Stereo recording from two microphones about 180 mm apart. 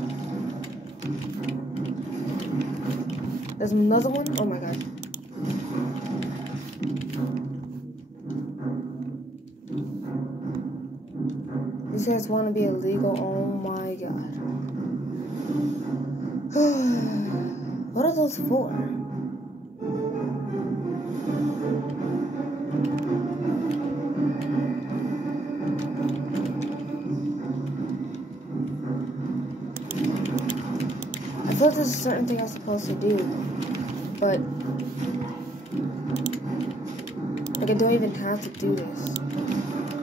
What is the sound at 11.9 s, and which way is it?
A woman's voice, 40° left (ahead or behind).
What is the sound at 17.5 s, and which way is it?
Speech, 40° left (ahead or behind).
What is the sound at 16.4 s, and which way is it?
Music, 40° left (ahead or behind).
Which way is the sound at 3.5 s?
40° left (ahead or behind).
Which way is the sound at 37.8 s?
45° left (ahead or behind).